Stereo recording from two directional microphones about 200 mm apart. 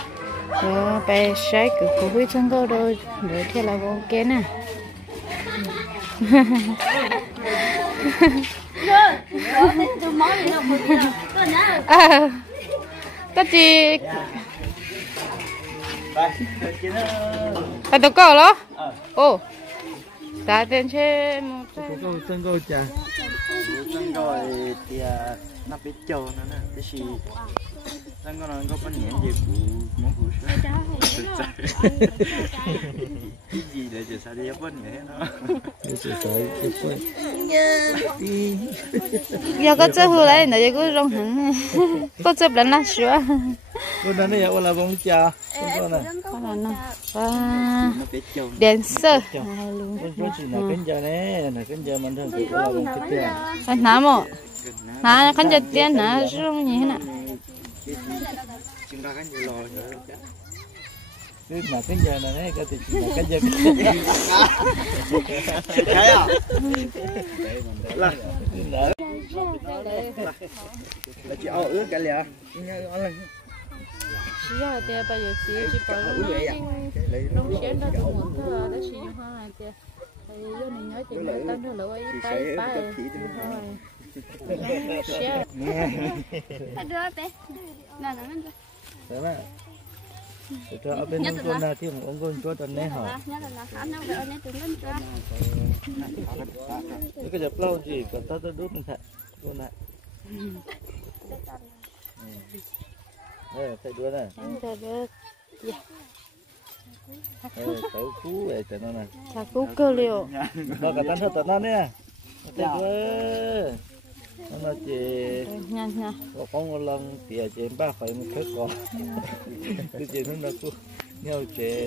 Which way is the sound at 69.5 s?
25° right (ahead or behind).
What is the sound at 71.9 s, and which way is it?
Speech, 45° right (ahead or behind).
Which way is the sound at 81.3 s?
50° right (ahead or behind).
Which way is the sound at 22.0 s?
60° right (ahead or behind).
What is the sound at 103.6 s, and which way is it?
Speech, 50° right (ahead or behind).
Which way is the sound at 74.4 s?
50° right (ahead or behind).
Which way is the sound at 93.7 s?
5° left (ahead or behind).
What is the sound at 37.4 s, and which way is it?
Speech, 55° right (ahead or behind).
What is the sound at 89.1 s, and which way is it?
Speech, 55° right (ahead or behind).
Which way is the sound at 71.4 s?
25° right (ahead or behind).